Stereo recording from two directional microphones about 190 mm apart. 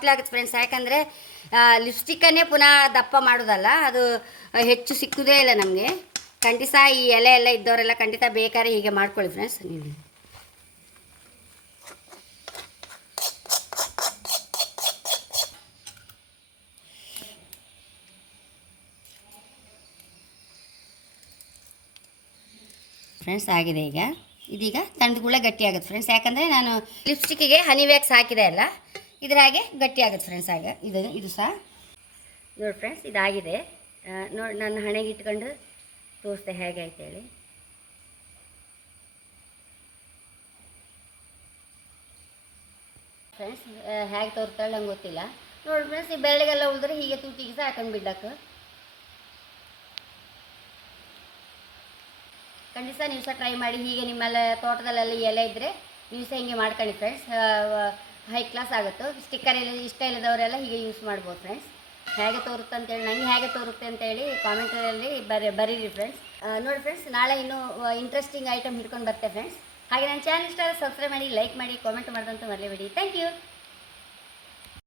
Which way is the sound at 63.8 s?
20° left (ahead or behind).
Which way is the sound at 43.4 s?
20° left (ahead or behind).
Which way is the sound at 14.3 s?
15° left (ahead or behind).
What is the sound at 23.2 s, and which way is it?
A woman's voice, 40° left (ahead or behind).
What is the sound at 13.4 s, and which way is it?
Scissors, 20° left (ahead or behind).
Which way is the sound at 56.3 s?
15° left (ahead or behind).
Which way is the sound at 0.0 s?
50° left (ahead or behind).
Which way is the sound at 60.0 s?
20° left (ahead or behind).